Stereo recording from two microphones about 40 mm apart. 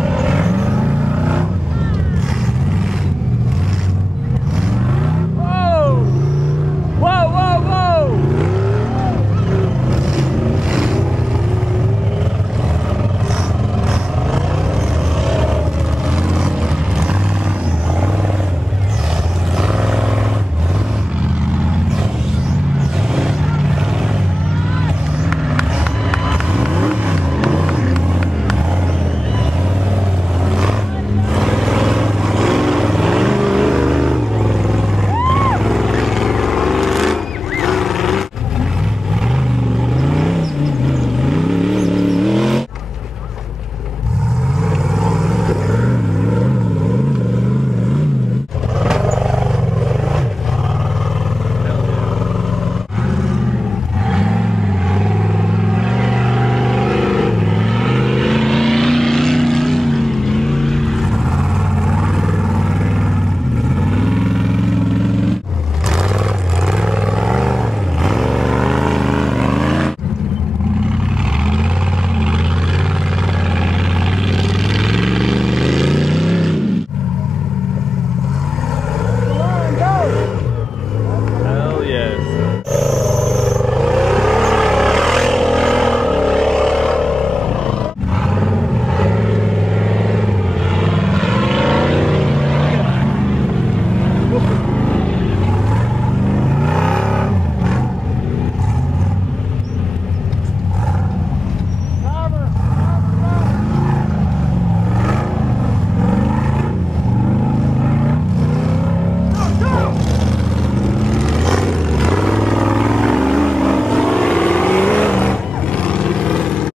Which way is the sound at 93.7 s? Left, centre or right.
Centre.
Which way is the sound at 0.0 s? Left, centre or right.
Centre.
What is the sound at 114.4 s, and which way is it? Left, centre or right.
Vehicle, left.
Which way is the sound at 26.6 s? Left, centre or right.
Right.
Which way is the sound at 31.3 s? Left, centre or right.
Centre.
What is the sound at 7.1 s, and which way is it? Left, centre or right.
Vehicle, left.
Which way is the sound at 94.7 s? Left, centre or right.
Left.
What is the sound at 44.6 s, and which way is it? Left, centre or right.
Vehicle, centre.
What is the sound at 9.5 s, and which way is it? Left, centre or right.
Vehicle, centre.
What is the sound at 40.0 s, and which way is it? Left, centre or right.
Vehicle, centre.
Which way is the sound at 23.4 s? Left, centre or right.
Centre.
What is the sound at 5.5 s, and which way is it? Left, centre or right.
Vehicle, left.